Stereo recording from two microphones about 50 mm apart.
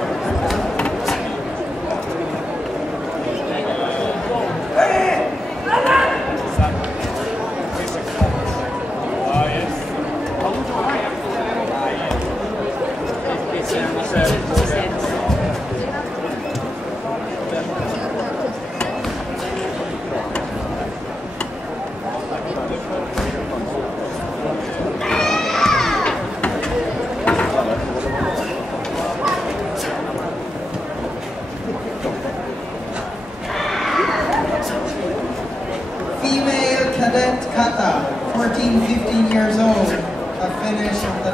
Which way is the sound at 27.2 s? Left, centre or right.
Centre.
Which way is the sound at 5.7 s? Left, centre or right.
Centre.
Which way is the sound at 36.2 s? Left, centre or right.
Centre.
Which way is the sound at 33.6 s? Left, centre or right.
Centre.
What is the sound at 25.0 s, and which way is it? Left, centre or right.
Children playing, centre.